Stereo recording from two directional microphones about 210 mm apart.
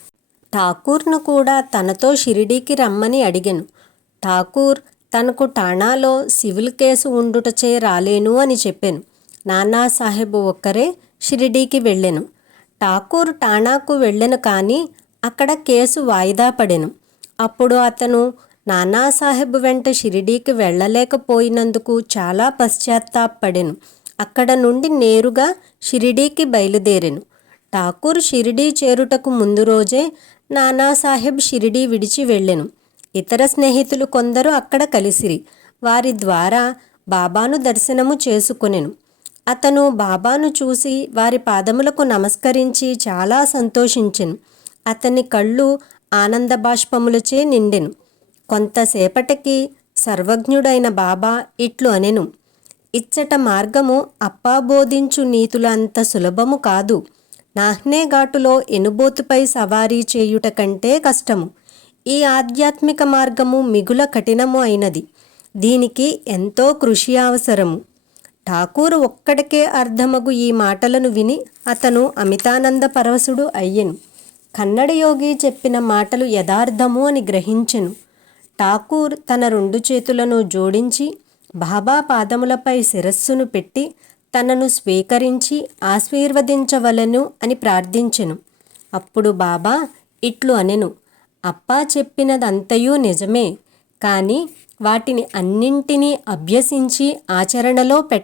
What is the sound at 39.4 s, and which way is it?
A woman's voice, 25° left (ahead or behind).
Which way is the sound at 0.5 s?
25° left (ahead or behind).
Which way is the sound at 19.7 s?
25° left (ahead or behind).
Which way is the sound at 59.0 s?
30° left (ahead or behind).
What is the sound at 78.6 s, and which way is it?
Speech, 25° left (ahead or behind).